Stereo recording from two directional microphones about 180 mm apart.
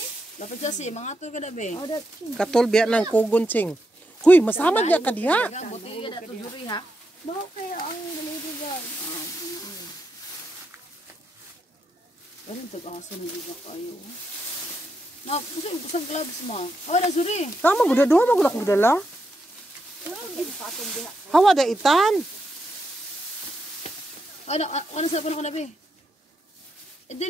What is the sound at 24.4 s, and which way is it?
Speech, 35° left (ahead or behind).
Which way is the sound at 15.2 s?
35° left (ahead or behind).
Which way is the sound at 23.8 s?
35° left (ahead or behind).